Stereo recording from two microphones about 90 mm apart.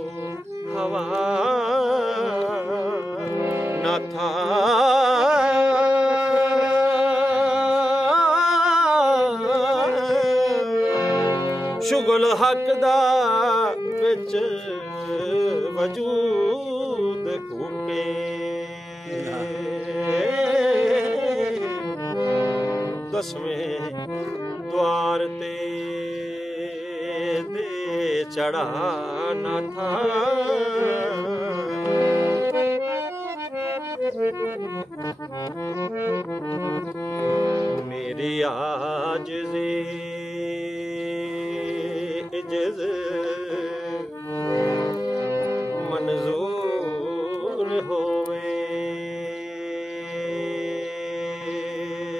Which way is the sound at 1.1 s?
5° right (ahead or behind).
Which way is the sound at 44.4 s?
40° left (ahead or behind).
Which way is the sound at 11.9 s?
Centre (ahead or behind).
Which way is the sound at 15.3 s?
Centre (ahead or behind).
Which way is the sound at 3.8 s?
Centre (ahead or behind).